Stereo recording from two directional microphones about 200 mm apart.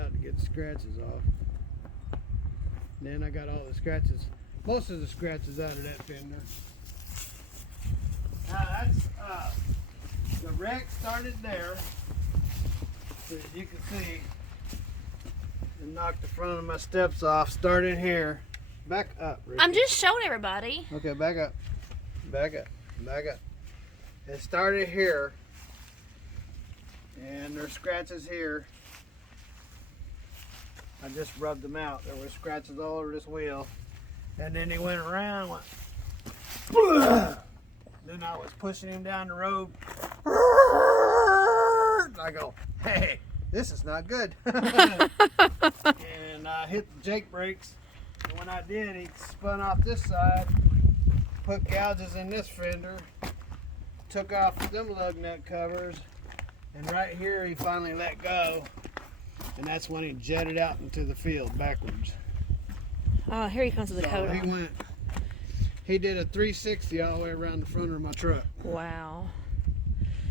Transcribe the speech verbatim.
out to get the scratches off. And then I got all the scratches, most of the scratches out of that fender. Now that's, uh, the wreck started there. So as you can see, I knocked the front of my steps off, started here. Back up, Ricky. I'm just showing everybody. Okay, back up. Back up. Back up. It started here. And there's scratches here. I just rubbed them out. There were scratches all over this wheel. And then he went around. Went, then I was pushing him down the road. I go, hey, this is not good. And I hit the Jake brakes. And when I did, he spun off this side, put gouges in this fender, took off them lug nut covers, and right here he finally let go, and that's when he jetted out into the field backwards. Oh, here he comes with the so coat he on. Went, he did a three sixty all the way around the front of my truck. Wow.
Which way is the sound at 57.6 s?
50° right (ahead or behind).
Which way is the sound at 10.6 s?
5° right (ahead or behind).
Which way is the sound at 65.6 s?
55° right (ahead or behind).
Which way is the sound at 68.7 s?
Centre (ahead or behind).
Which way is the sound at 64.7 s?
5° left (ahead or behind).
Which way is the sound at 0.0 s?
50° left (ahead or behind).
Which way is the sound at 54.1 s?
60° right (ahead or behind).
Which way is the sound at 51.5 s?
45° right (ahead or behind).